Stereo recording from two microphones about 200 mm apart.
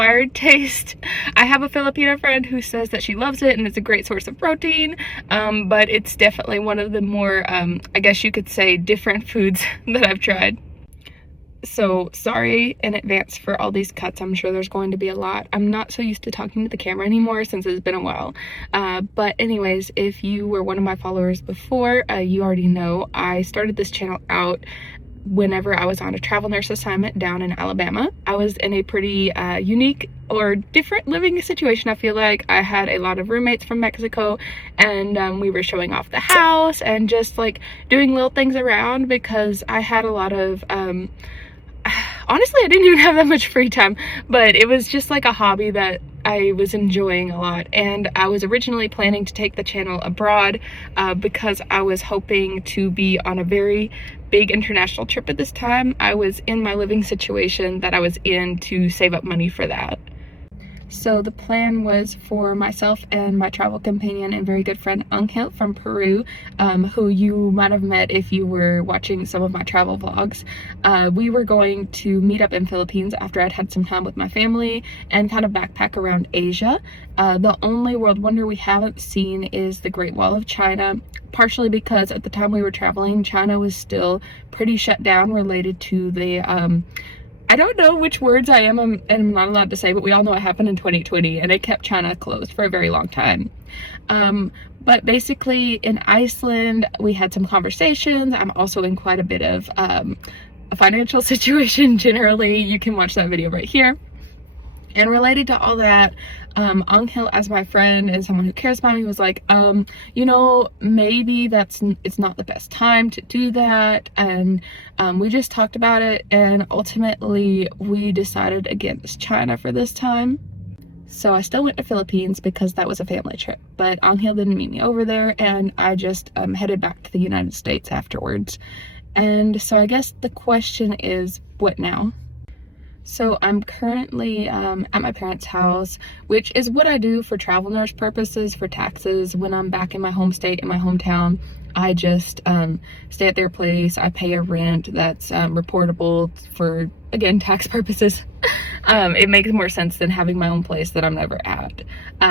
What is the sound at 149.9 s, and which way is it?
Speech, 30° right (ahead or behind).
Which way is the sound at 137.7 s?
30° right (ahead or behind).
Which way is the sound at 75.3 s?
30° right (ahead or behind).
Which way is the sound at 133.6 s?
30° right (ahead or behind).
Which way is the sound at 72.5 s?
30° right (ahead or behind).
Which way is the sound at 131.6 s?
25° right (ahead or behind).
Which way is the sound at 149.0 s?
10° right (ahead or behind).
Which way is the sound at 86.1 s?
30° right (ahead or behind).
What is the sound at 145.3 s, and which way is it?
Speech, 30° right (ahead or behind).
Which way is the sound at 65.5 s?
30° right (ahead or behind).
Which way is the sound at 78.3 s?
30° right (ahead or behind).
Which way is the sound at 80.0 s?
30° right (ahead or behind).